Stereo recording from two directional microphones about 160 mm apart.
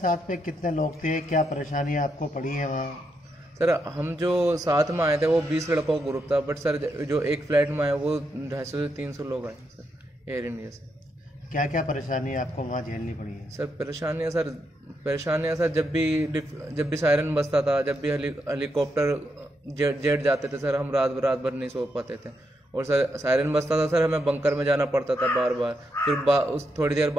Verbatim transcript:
साथ में कितने लोग थे, क्या परेशानियाँ आपको पड़ी हैं वहाँ? सर हम जो साथ में आए थे वो बीस लड़कों का ग्रुप था, बट सर जो एक फ्लैट में आए वो ढाई सौ से तीन सौ लोग आए सर एयर इंडिया से। क्या क्या परेशानी आपको वहाँ झेलनी पड़ी है? सर परेशानियाँ सर परेशानियाँ सर जब भी जब भी सायरन बजता था, जब भी हेलीकॉप्टर जेट जेट जाते थे सर, हम रात भर रात भर नहीं सो पाते थे। और सर सायरन बजता था सर, हमें बंकर में जाना पड़ता था बार बार, फिर बा, उस थोड़ी देर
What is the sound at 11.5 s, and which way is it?
A man's voice, 55° left (ahead or behind).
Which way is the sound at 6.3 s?
20° right (ahead or behind).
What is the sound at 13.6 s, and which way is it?
A man's voice, 20° right (ahead or behind).